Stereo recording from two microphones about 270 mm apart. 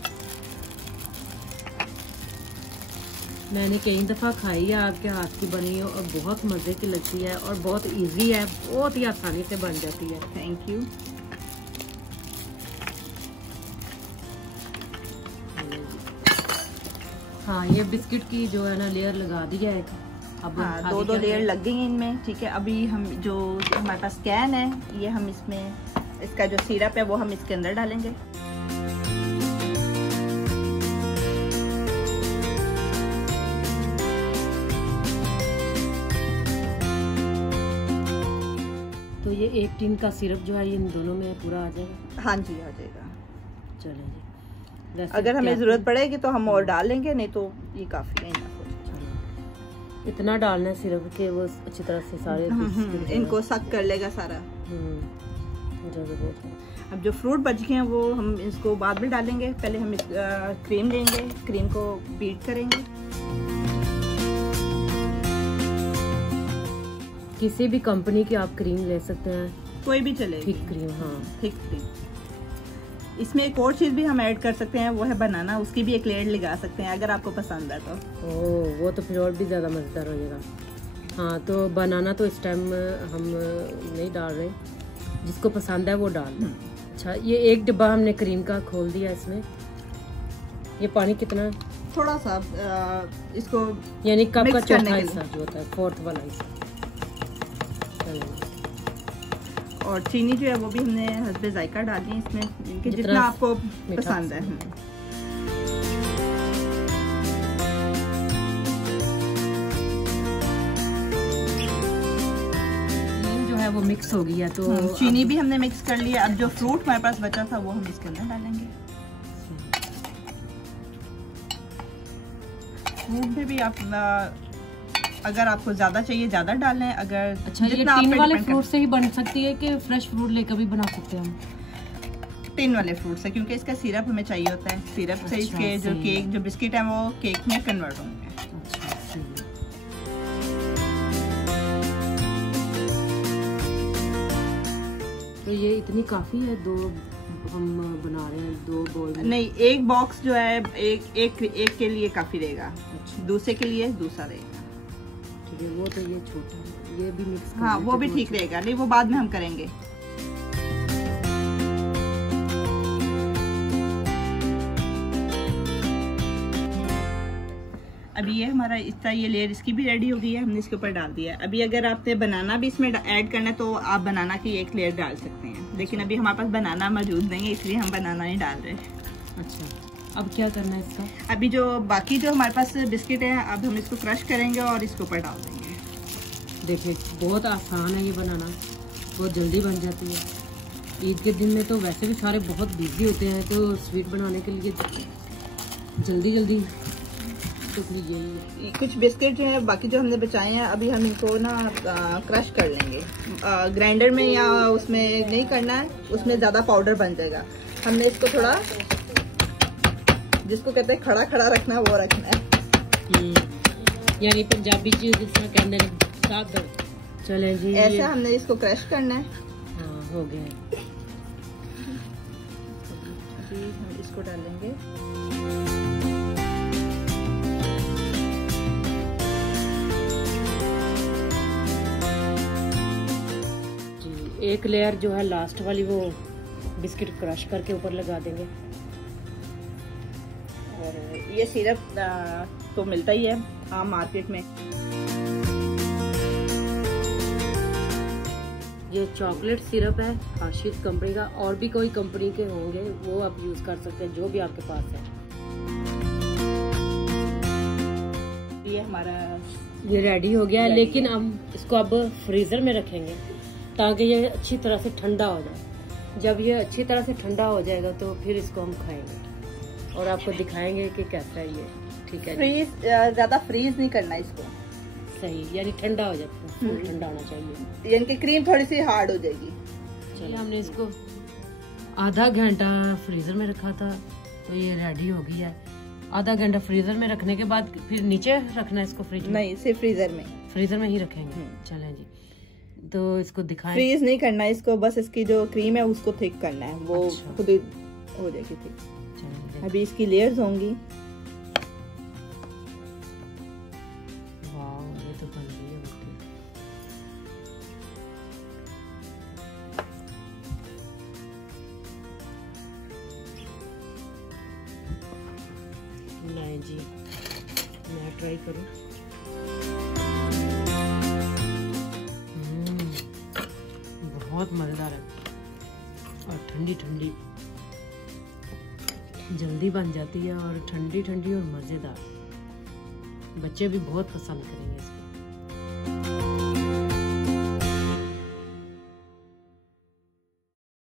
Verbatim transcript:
मैंने कई दफ़ा खाई है आपके हाथ की बनी हो और बहुत मज़े की लगती है और बहुत इजी है, बहुत ही आसानी से बन जाती है। Thank you. हाँ, ये बिस्किट की जो है ना लेयर लगा दी है एक। अब हाँ, दो दो लेयर लग गई इनमें। ठीक है, अभी हम जो हमारे पास कैन है, ये हम इसमें इसका जो सिरप है वो हम इसके अंदर डालेंगे। तो ये एक टीन का सिरप जो है ये इन दोनों में पूरा आ जाएगा? हाँ जी, आ जाएगा। चलें जी, अगर हमें ज़रूरत पड़ेगी तो हम और डाल लेंगे, नहीं तो ये काफ़ी है। इतना डालना है सिरप के वो अच्छी तरह से सारे इनको सक कर लेगा सारा। अब जो फ्रूट बच गए हैं वो हम इसको बाद में डालेंगे। पहले हम इस क्रीम लेंगे, क्रीम को बीट करेंगे। किसी भी कंपनी की आप क्रीम ले सकते हैं, कोई भी चलेगी। थिक क्रीम, हाँ थिक क्रीम। इसमें एक और चीज़ भी हम ऐड कर सकते हैं, वो है बनाना। उसकी भी एक लेयर लगा सकते हैं अगर आपको पसंद है तो। ओह, वो तो फिर और भी ज़्यादा मज़ेदार हो जाएगा। हाँ, तो बनाना तो इस टाइम हम नहीं डाल रहे, जिसको पसंद है वो डाल लें। अच्छा, ये एक डिब्बा हमने क्रीम का खोल दिया। इसमें ये पानी कितना है? थोड़ा सा, आ, इसको यानी कप का चौथा हिस्सा जो होता है, फोर्थ वाला हिस्सा। और चीनी जो है वो भी हमने हस्बे जायका डाली इसमें, कि जितना आपको पसंद है। जो है वो मिक्स हो गई है, तो चीनी भी हमने मिक्स कर लिया। अब जो फ्रूट हमारे पास बचा था वो हम इसके अंदर डालेंगे। फ्रूट में भी आप अगर आपको ज्यादा चाहिए ज्यादा डालना है। अगर अच्छा, ये टिन वाले फ्रूट से ही बन सकती है कि फ्रेश फ्रूट लेकर भी बना सकते हैं हम? टिन वाले फ्रूट से, क्योंकि इसका सिरप हमें चाहिए होता है। सिरप से अच्छा, इसके जो केक जो बिस्किट है वो केक में कन्वर्ट होंगे। अच्छा, तो ये इतनी काफी है, दो हम बना रहे हैं, दो बॉल नहीं, एक बॉक्स जो है एक एक एक के लिए काफी रहेगा। अच्छा, दूसरे के लिए दूसरा रहेगा। वो तो ये छोटा है, ये भी मिक्स हाँ वो भी ठीक रहेगा। नहीं, वो बाद में हम करेंगे। अभी ये हमारा इसका ये लेयर इसकी भी रेडी हो गई है, हमने इसके ऊपर डाल दिया है। अभी अगर आपने बनाना भी इसमें ऐड करना है तो आप बनाना की एक लेयर डाल सकते हैं, लेकिन अभी हमारे पास बनाना मौजूद नहीं है इसलिए हम बनाना नहीं डाल रहे। अच्छा, अब क्या करना है इसका? अभी जो बाकी जो हमारे पास बिस्किट है, अब हम इसको क्रश करेंगे और इसके ऊपर डाल देंगे। देखिए बहुत आसान है ये बनाना, बहुत जल्दी बन जाती है। ईद के दिन में तो वैसे भी सारे बहुत बिजी होते हैं, तो स्वीट बनाने के लिए जल्दी जल्दी तो फिर यही। कुछ बिस्किट जो है बाकी जो हमने बचाए हैं, अभी हम इनको ना क्रश कर लेंगे। आ, ग्राइंडर में या उसमें नहीं करना है, उसमें ज़्यादा पाउडर बन जाएगा। हमने इसको थोड़ा, जिसको कहते हैं खड़ा खड़ा रखना है, वो रखना है। यानी पंजाबी चीज जिसमें कहते हैं साथ दर्द। चले जी, ऐसे हमने इसको क्रश करना है। हाँ हो गया। हम इसको डालेंगे। एक लेयर जो है लास्ट वाली वो बिस्किट क्रश करके ऊपर लगा देंगे। और ये सिरप तो मिलता ही है आम मार्केट में। ये चॉकलेट सिरप है खाशिद कंपनी का, और भी कोई कंपनी के होंगे वो आप यूज कर सकते हैं, जो भी आपके पास है। ये हमारा ये रेडी हो गया है, लेकिन हम इसको अब फ्रीजर में रखेंगे ताकि ये अच्छी तरह से ठंडा हो जाए। जब ये अच्छी तरह से ठंडा हो जाएगा तो फिर इसको हम खाएंगे और आपको दिखाएंगे कि कैसा है ये। ठीक है, फ्रीज ज्यादा फ्रीज नहीं करना इसको। सही, यानी ठंडा हो जाता है, ठंडा होना चाहिए, यानी कि क्रीम थोड़ी सी हार्ड हो जाएगी। चलिए, हमने इसको आधा घंटा फ्रीजर में रखा था तो ये रेडी हो गई है। आधा घंटा फ्रीजर में रखने के बाद फिर नीचे रखना है इसको फ्रिज में? नहीं, सिर्फ फ्रीजर में। फ्रीजर में ही रखेंगे। चलें जी, तो इसको दिखाएं। फ्रीज नहीं करना है इसको, बस इसकी जो क्रीम है उसको थिक करना है, वो अच्छा। खुद ही हो जाएगी थिक। अभी इसकी लेयर्स होंगी। वाह, ये तो बन गई है। नहीं जी, मैं ट्राई करूं। बहुत मजेदार है और ठंडी ठंडी, जल्दी बन जाती है और ठंडी ठंडी और मजेदार। बच्चे भी बहुत पसंद करेंगे इसको।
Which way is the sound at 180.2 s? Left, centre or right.
Centre.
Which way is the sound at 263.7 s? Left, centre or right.
Right.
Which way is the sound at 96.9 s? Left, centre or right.
Centre.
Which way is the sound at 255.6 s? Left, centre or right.
Centre.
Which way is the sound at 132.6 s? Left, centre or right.
Centre.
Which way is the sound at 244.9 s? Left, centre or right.
Centre.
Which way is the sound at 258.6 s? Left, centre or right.
Centre.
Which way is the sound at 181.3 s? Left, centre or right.
Centre.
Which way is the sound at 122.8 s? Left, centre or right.
Centre.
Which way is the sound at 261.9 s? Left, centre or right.
Right.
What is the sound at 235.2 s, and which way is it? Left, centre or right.
Speech, centre.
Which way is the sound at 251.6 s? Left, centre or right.
Centre.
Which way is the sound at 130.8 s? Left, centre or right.
Centre.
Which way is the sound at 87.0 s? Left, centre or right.
Centre.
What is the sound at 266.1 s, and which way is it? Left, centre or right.
A woman's voice, centre.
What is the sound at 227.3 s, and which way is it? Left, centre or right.
Music, centre.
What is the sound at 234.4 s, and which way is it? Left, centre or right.
Speech, centre.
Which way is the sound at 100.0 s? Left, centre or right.
Centre.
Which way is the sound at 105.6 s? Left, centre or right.
Centre.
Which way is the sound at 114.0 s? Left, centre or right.
Centre.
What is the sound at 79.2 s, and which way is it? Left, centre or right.
Speech, centre.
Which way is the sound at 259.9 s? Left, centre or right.
Centre.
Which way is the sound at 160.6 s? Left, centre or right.
Centre.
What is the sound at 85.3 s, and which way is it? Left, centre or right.
A woman's voice, centre.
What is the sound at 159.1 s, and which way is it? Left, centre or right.
Speech, centre.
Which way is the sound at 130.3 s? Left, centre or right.
Centre.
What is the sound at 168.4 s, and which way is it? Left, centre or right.
A woman's voice, centre.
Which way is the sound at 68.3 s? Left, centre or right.
Centre.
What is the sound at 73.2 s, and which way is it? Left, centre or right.
A woman's voice, centre.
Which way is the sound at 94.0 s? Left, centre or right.
Centre.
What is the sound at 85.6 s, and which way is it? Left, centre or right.
Speech, centre.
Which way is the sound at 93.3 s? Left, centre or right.
Centre.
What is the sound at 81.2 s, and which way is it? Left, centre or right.
A woman's voice, centre.